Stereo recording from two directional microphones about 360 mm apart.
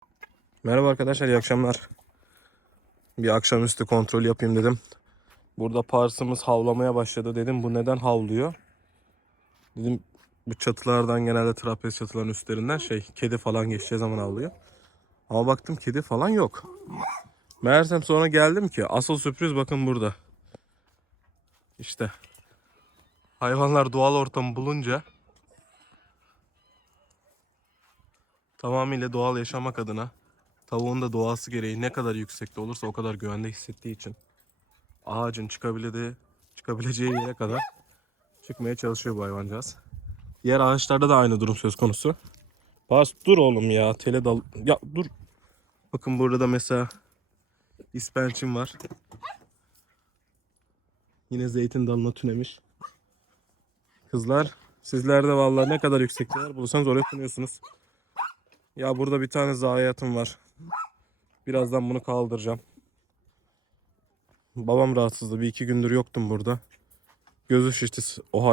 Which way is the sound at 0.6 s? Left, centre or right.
Centre.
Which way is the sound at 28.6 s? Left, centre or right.
Centre.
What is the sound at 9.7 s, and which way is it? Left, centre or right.
Speech, centre.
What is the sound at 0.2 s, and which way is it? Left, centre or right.
Chicken, right.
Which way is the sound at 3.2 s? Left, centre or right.
Centre.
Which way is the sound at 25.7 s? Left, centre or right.
Right.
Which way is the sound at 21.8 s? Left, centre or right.
Centre.